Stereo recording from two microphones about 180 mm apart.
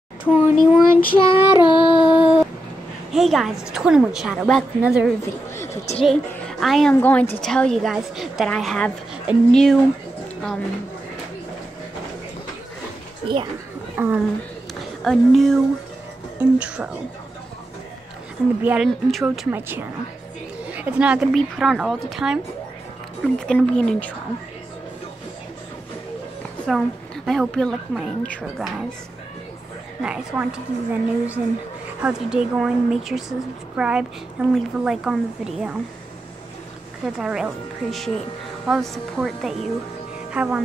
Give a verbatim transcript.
twenty-one Shadow. Hey guys, it's twenty-one Shadow back with another video. So today I am going to tell you guys that I have a new um yeah um a new intro. I'm gonna be at an intro to my channel. It's not gonna be put on all the time. It's gonna be an intro. So I hope you like my intro, guys. And I just want to give you the news and how's your day going. Make sure to subscribe and leave a like on the video, because I really appreciate all the support that you have on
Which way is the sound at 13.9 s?
10° right (ahead or behind).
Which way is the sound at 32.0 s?
5° right (ahead or behind).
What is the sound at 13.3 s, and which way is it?
Speech, 25° right (ahead or behind).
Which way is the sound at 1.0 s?
30° left (ahead or behind).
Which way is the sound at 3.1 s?
Centre (ahead or behind).